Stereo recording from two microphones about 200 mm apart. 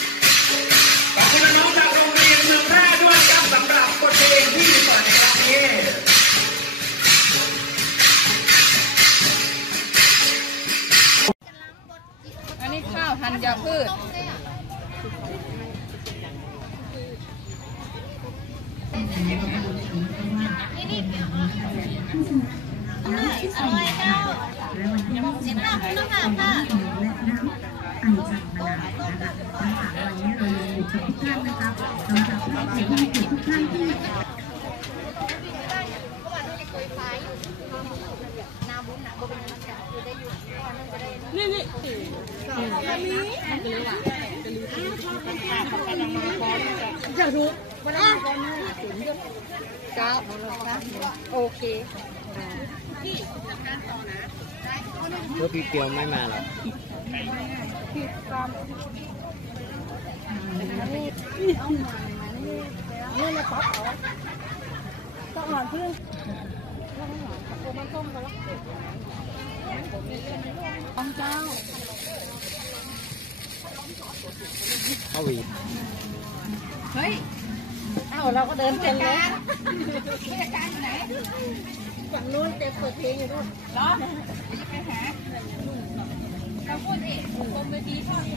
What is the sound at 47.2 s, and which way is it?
Speech, 55° left (ahead or behind).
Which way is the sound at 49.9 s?
50° left (ahead or behind).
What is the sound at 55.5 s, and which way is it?
Speech, 40° left (ahead or behind).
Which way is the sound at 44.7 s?
45° left (ahead or behind).